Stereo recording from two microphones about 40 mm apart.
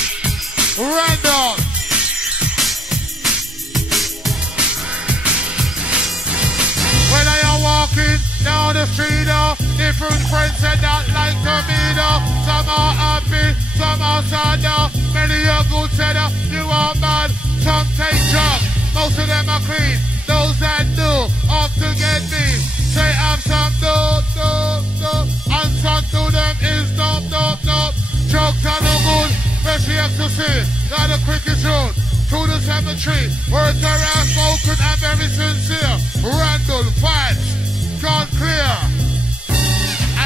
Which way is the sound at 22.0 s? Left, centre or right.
Centre.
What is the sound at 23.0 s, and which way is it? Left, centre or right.
Music, right.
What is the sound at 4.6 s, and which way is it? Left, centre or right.
Music, right.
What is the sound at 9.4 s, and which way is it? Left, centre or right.
Music, right.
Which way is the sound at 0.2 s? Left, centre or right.
Right.